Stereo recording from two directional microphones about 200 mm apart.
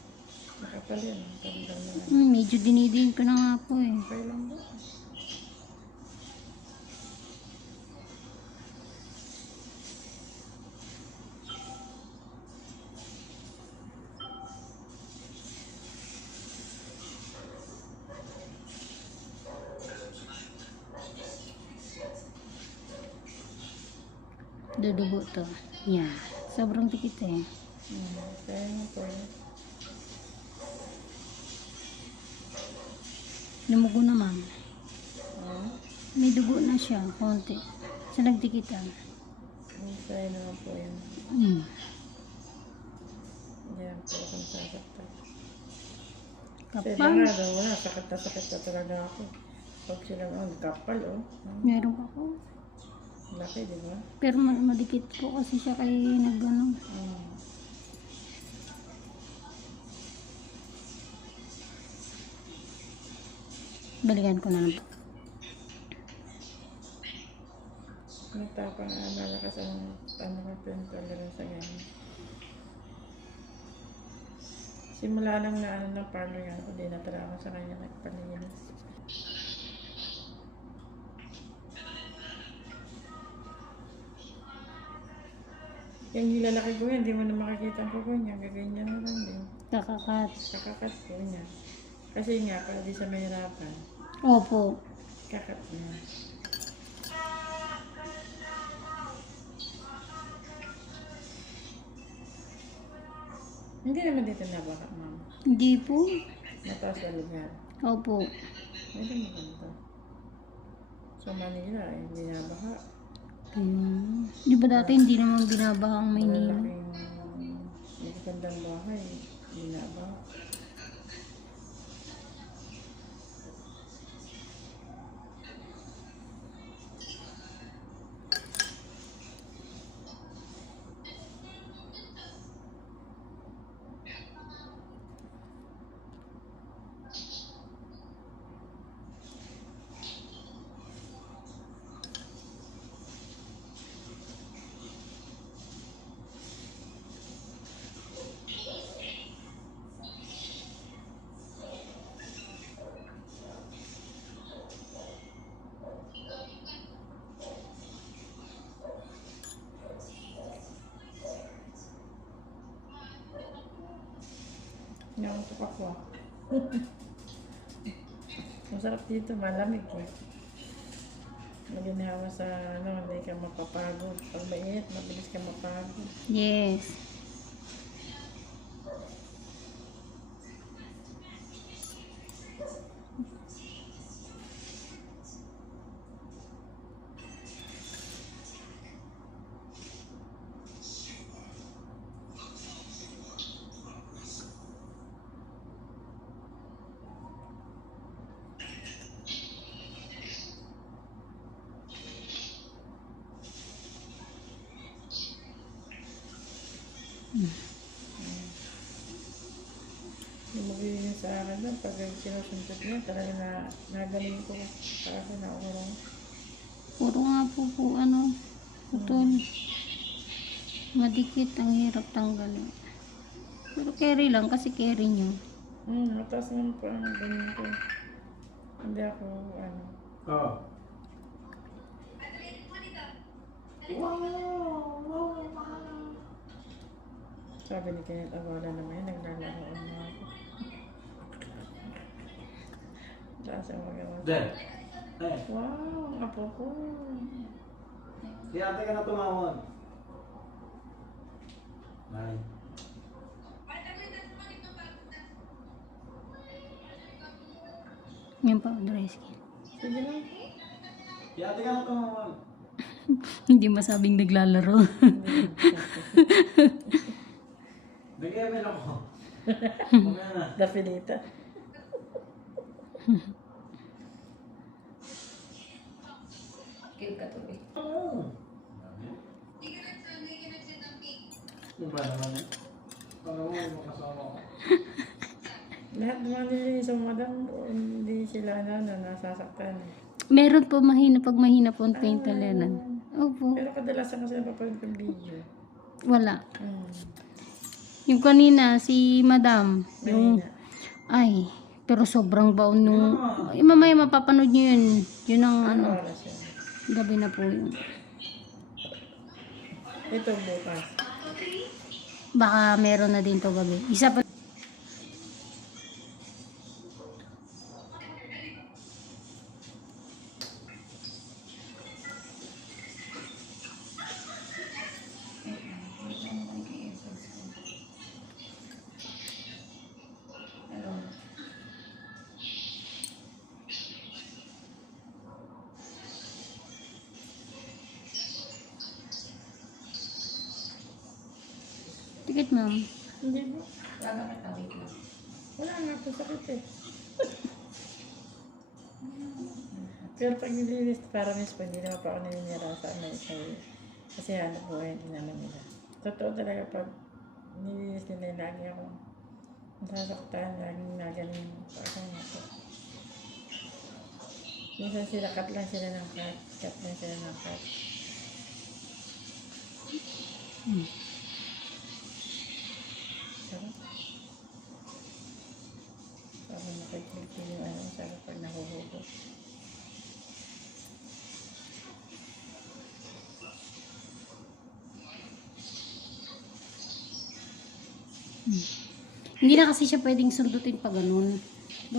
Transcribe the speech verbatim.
Nakapalin. Hmm, medyo dinidiin ko na nga po eh. Okay lang ba? Dudugo to. Yan. Sobrang tikit eh. Hmm, kaya nga po. Lumugo naman. Hmm? May dugo na siya. Konti. Sa nagtikitan. Hmm, kaya naman po yun. Hmm. Yan po akong sakit to. Kapal. Sila nga daw wala. Sakit na sakit na talaga ako. Pag silang oh, kapal oh. Hmm. Meron pa po. Laki, di ba? Pero madikit ko kasi siya kay nag-ano. Hmm. Balikan ko na lang. Natapang na malakas ang ano ka tolerance sa ganyan. Simula lang na ano ng parlor yan ako, di natara ako sa kanya nagpalinis. Yung nilalaki ko yan, hindi mo na makikita ang kuko niya. Gaganyan na lang din. Kakakat. Kakakat ko niya. Kasi nga, para di sa mahirapan. Opo. Kakat niya. Hindi naman dito nabaka, ma'am. Hindi po. Mataas na lugar. Opo. Hindi maganda. Sa Manila, eh, hindi nabaka. Hmm. Di ba dati hindi naman binabaha ang Maynila? May gandang bahay, binabaha. Nakatok ako. Masarap dito, malamig eh. Maginawa sa ano, hindi ka mapapagod. Pag mainit, mabilis ka mapagod. Yes. Maglinis sa akin doon pag sinusuntot niya talaga na nagaling ko kasi naurong. Puro nga po po ano putol. Madikit, ang hirap tanggalin. Pero carry lang kasi carry nyo. Hmm, mataas naman po ang ganyan ko. Hindi ako ano. Oo. Wow! Wow! Sabi ni Kenneth, awala naman yun, naglalaroon na ako. Taas ang magawa. Then, hey. Wow, apo ko. Si ate ka na tumawag. Bye. Yan pa, dry skin. Sige lang. Si ate ka na tumawag. Hindi masabing naglalaro. Bigyan mo ako. Mamaya na. Dafinita. Kill ka tuloy. Oo. Ano ba naman eh? Parang mo makasama ko. Lahat naman nila sa madam, hindi sila na, na nasasaktan. Meron po mahina, pag mahina po ang pain talanan. Opo. Pero kadalasan kasi napapanood ng video. Wala. Hmm. Yung kanina, si madam. Yung, ay, pero sobrang baon nung, eh, mamaya mapapanood nyo yun. Yun ang ano. Gabi na po yun. Ito bukas. Baka meron na din to gabi. Isa pa. Tikit, ma'am. Hindi mo. Wala ka tawid lang. Wala nga po sakit eh. Pero pag nilinis, parang miss po, hindi naman pa ako nilinirasan na isang kasi hanap po ay hindi naman nila. Totoo talaga pag nilinis nila, lagi ako nasasaktan, laging nagaling parang ako. Minsan sila cut lang sila ng cut, cut lang sila ng cut. Hmm. Sabi nakikita yung ano, sabi pag nahuhugot. Hmm. Hindi na kasi siya pwedeng sundutin pa ganun.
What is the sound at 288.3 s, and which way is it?
A man's voice, 50° right (ahead or behind).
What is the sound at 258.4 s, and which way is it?
A woman's voice, 65° left (ahead or behind).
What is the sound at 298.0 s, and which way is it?
Speech, 60° left (ahead or behind).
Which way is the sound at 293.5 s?
50° right (ahead or behind).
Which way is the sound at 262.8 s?
60° left (ahead or behind).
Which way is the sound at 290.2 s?
60° left (ahead or behind).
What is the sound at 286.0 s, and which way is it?
A man's voice, 50° right (ahead or behind).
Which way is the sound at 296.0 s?
65° left (ahead or behind).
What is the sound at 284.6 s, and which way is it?
Chuckle, 60° left (ahead or behind).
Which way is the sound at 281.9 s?
40° left (ahead or behind).